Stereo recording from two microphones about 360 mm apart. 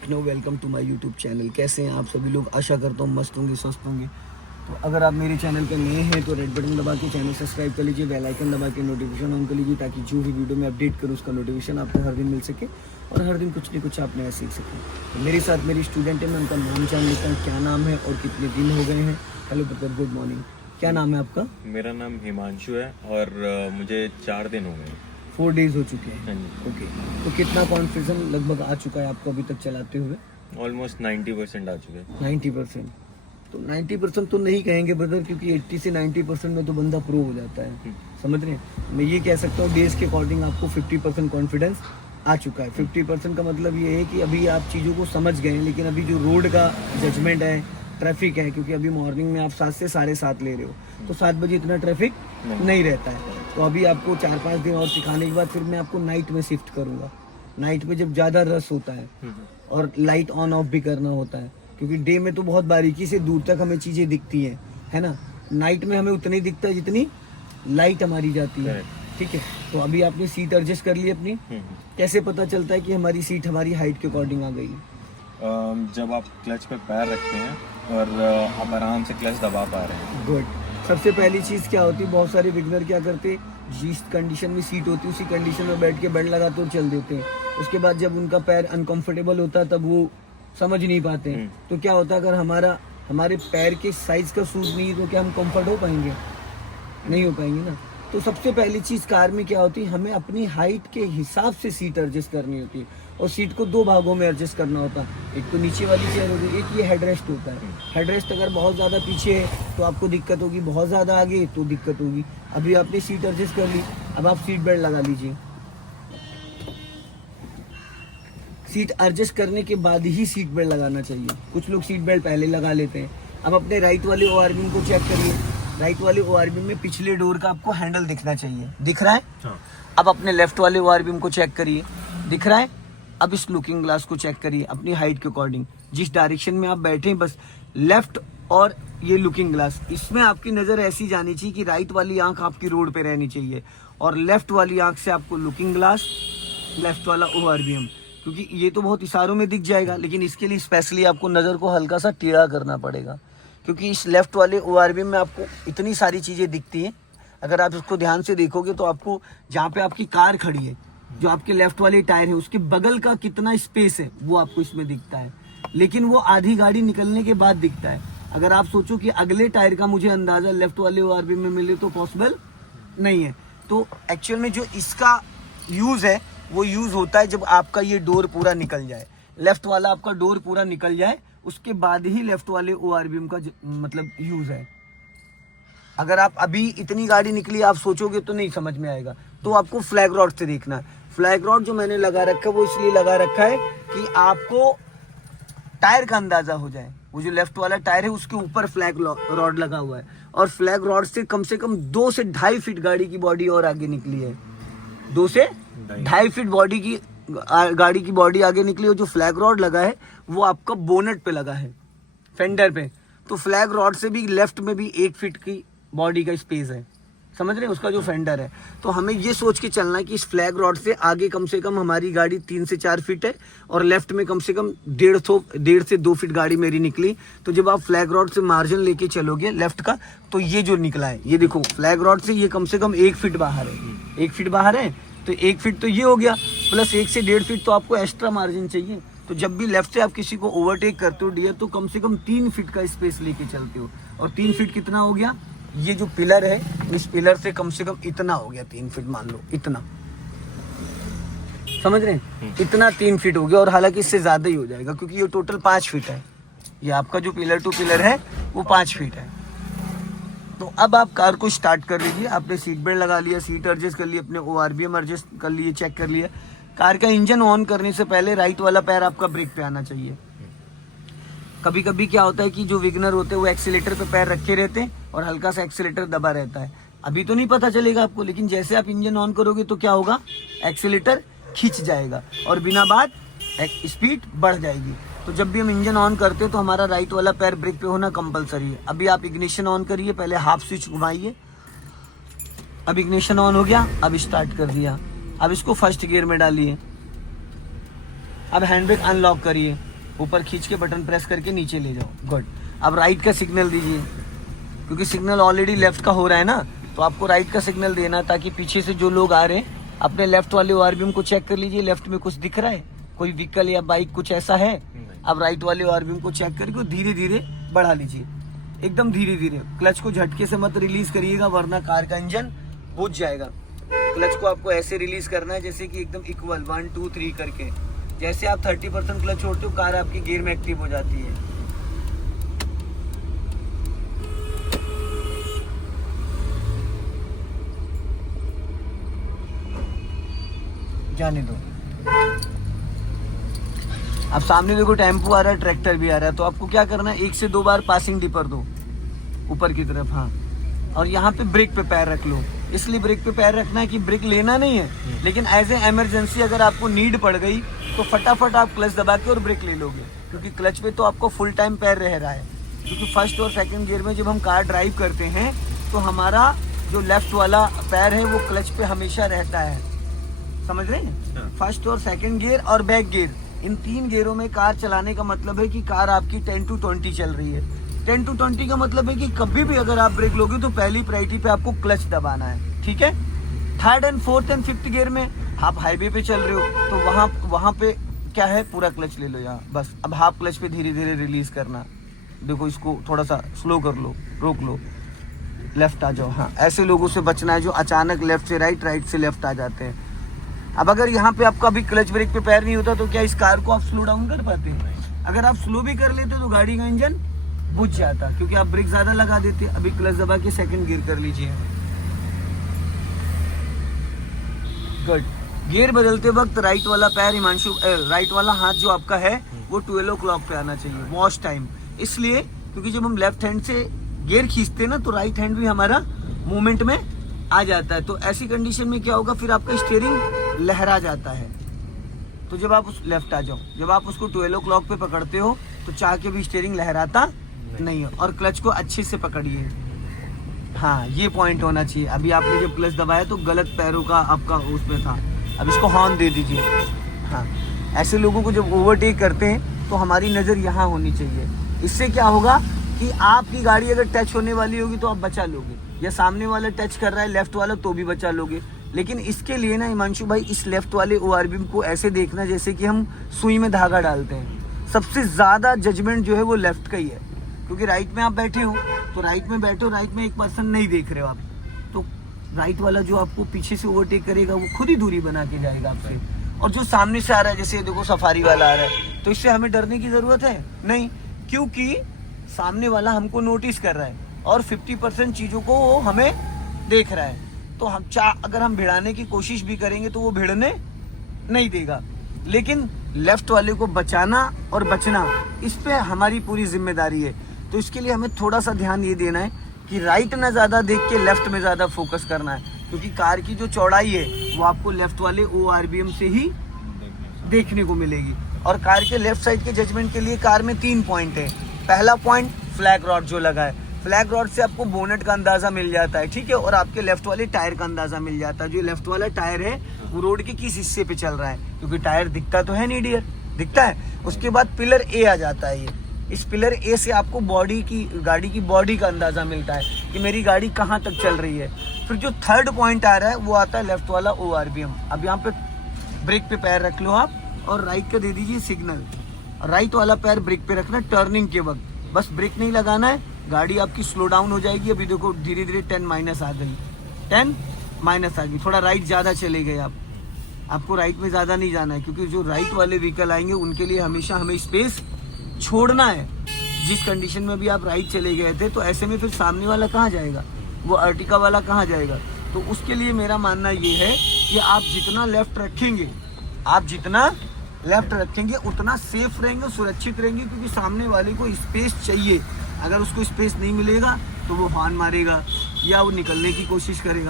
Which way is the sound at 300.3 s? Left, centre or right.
Centre.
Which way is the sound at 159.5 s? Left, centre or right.
Centre.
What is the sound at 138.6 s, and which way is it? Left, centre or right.
Speech, centre.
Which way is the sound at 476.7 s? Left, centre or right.
Centre.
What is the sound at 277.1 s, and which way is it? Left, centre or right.
Speech, centre.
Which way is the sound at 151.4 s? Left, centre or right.
Centre.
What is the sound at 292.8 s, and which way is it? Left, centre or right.
Speech, centre.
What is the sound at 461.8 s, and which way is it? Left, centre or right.
Speech, centre.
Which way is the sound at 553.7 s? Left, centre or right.
Centre.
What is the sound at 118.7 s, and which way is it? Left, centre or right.
Speech, right.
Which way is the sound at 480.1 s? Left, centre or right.
Centre.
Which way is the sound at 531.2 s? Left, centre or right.
Centre.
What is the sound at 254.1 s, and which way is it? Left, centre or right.
Speech, centre.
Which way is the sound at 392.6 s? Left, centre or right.
Centre.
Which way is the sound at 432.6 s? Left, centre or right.
Centre.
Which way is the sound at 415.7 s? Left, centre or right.
Centre.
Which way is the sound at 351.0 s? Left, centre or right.
Centre.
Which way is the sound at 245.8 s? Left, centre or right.
Centre.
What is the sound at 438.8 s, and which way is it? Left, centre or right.
Speech, centre.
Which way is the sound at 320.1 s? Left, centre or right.
Centre.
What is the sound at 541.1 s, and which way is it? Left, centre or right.
Speech, centre.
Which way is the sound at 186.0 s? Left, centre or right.
Centre.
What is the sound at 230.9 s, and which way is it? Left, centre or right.
Speech, centre.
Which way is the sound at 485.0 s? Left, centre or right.
Centre.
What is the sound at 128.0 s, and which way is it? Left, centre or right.
Speech, centre.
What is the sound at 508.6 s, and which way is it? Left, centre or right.
Speech, centre.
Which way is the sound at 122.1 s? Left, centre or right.
Right.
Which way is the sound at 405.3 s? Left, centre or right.
Centre.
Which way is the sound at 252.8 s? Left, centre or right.
Centre.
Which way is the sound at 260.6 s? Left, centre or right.
Centre.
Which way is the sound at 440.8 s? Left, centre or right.
Centre.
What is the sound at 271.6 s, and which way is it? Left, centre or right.
Speech, centre.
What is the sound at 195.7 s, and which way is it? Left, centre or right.
A man's voice, centre.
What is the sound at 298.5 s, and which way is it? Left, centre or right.
Speech, centre.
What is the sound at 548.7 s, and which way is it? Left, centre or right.
Speech, centre.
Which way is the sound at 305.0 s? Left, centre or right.
Centre.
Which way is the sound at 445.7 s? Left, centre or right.
Centre.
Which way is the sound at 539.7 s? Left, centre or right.
Centre.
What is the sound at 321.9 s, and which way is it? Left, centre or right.
Speech, centre.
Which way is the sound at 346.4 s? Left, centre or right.
Centre.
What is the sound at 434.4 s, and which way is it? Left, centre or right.
Speech, centre.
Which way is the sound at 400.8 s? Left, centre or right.
Centre.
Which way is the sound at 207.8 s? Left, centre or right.
Centre.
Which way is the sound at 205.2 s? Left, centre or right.
Centre.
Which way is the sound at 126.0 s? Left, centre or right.
Right.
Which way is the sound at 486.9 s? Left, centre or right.
Centre.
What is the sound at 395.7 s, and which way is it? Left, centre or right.
Speech, centre.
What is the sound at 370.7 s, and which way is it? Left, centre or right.
Speech, centre.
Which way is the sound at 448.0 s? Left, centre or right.
Centre.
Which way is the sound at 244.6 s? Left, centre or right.
Right.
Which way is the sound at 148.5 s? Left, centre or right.
Centre.